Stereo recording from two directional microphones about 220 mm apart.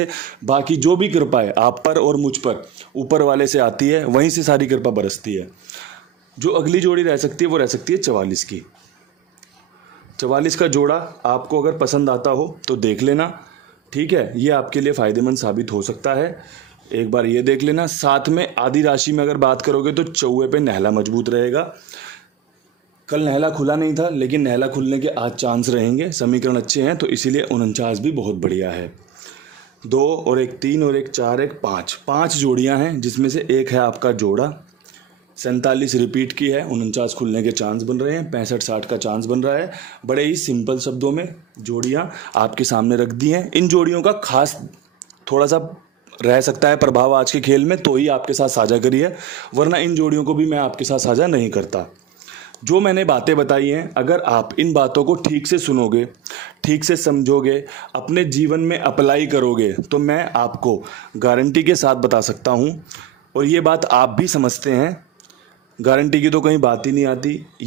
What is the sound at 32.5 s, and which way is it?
Speech, 35° right (ahead or behind).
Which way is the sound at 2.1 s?
25° right (ahead or behind).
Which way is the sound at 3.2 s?
45° right (ahead or behind).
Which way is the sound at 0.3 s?
30° right (ahead or behind).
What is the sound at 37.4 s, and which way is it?
Speech, 50° right (ahead or behind).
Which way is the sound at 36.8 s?
30° right (ahead or behind).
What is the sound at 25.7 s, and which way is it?
Speech, 55° right (ahead or behind).